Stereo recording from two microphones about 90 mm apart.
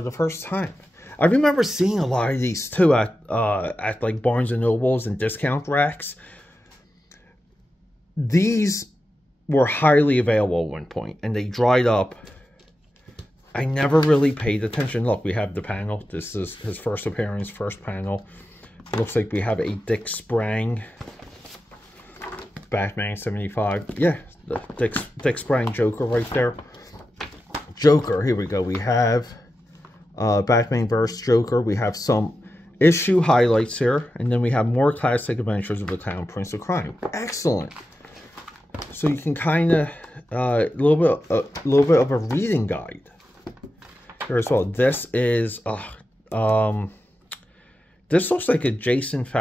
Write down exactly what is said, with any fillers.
the first time. I remember seeing a lot of these too at uh, at like Barnes and Nobles and discount racks. These were highly available at one point, and they dried up. I never really paid attention. Look, we have the panel. This is his first appearance, first panel. It looks like we have a Dick Sprang Batman seventy-five. Yeah, the Dick, Dick Sprang Joker right there. Joker, here we go. We have uh, Batman versus Joker. We have some issue highlights here. And then we have more classic adventures of the Clown Prince of Crime. Excellent. So you can kind of, uh, a little bit, a little bit of a reading guide here as well. This is, uh, um, this looks like a Jason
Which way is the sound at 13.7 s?
5° left (ahead or behind).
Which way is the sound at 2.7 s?
10° left (ahead or behind).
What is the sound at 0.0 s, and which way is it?
Speech, 35° left (ahead or behind).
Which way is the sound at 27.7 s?
45° left (ahead or behind).